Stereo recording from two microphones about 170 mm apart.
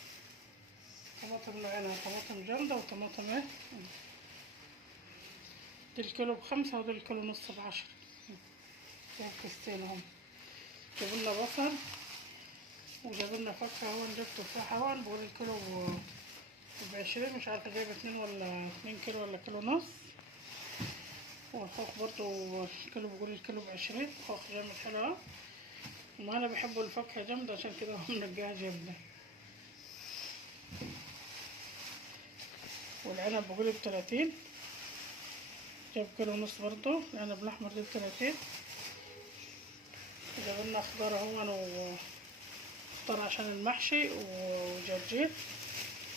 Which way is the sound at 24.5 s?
45° right (ahead or behind).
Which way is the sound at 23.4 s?
60° right (ahead or behind).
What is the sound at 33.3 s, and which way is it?
Speech, 50° right (ahead or behind).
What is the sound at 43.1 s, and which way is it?
Speech, 45° right (ahead or behind).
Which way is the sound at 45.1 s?
50° right (ahead or behind).